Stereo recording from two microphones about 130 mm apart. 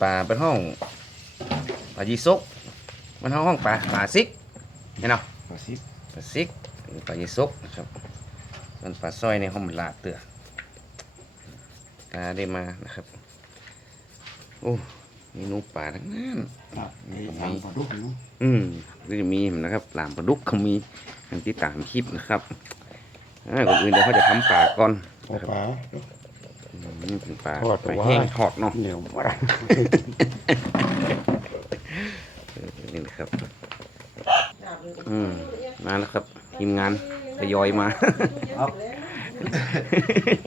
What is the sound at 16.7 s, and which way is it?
Speech, 90° left.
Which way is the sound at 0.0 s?
5° left (ahead or behind).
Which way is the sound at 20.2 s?
10° left (ahead or behind).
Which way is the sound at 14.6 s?
Centre (ahead or behind).